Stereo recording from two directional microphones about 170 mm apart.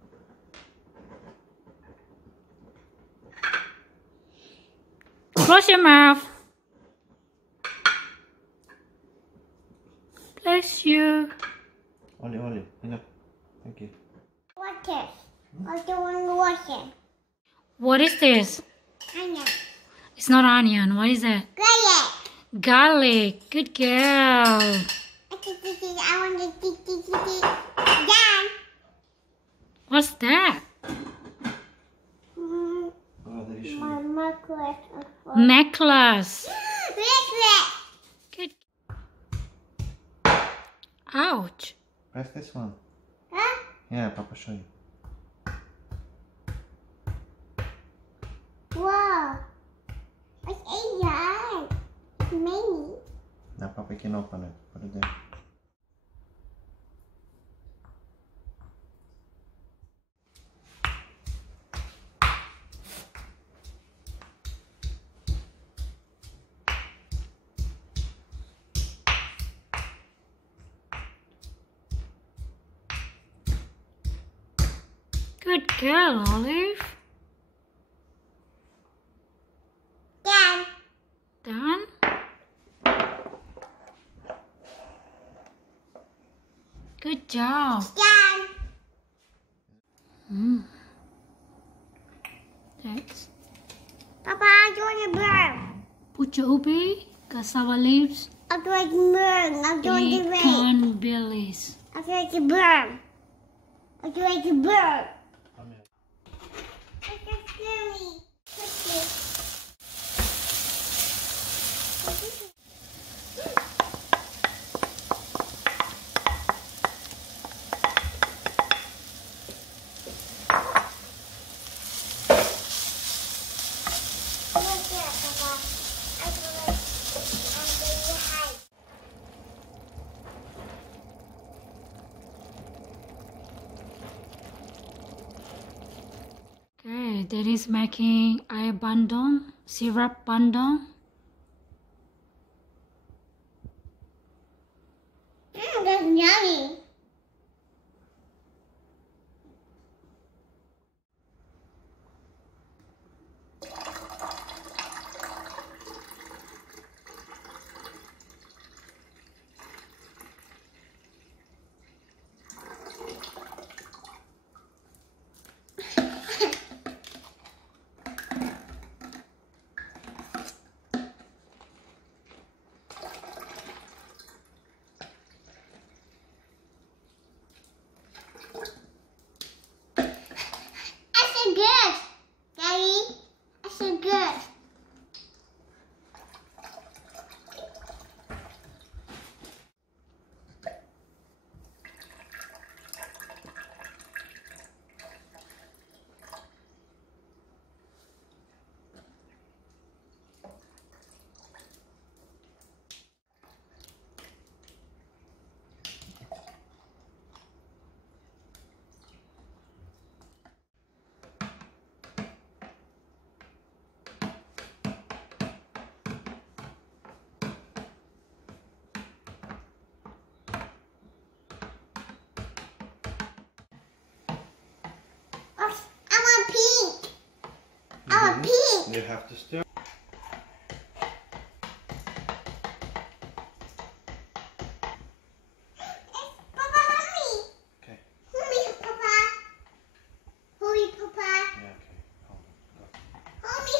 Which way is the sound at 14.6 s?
10° right (ahead or behind).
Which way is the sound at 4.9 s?
10° right (ahead or behind).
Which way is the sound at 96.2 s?
15° left (ahead or behind).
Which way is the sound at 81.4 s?
5° right (ahead or behind).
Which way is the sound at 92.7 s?
15° left (ahead or behind).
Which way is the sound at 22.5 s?
Centre (ahead or behind).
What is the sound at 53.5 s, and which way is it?
Speech, 20° left (ahead or behind).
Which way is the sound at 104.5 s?
40° right (ahead or behind).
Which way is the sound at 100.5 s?
30° left (ahead or behind).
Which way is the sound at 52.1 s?
Centre (ahead or behind).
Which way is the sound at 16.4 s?
5° right (ahead or behind).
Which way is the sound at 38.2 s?
Centre (ahead or behind).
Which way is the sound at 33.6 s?
Centre (ahead or behind).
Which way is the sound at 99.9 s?
35° left (ahead or behind).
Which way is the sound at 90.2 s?
Centre (ahead or behind).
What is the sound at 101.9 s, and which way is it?
A woman's voice, 15° left (ahead or behind).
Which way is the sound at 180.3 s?
5° left (ahead or behind).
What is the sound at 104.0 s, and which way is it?
A child's voice, 25° right (ahead or behind).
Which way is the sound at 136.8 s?
15° left (ahead or behind).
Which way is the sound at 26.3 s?
Centre (ahead or behind).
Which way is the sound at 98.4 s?
5° left (ahead or behind).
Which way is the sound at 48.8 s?
5° right (ahead or behind).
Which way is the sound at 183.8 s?
5° left (ahead or behind).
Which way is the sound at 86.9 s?
Centre (ahead or behind).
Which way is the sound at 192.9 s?
10° right (ahead or behind).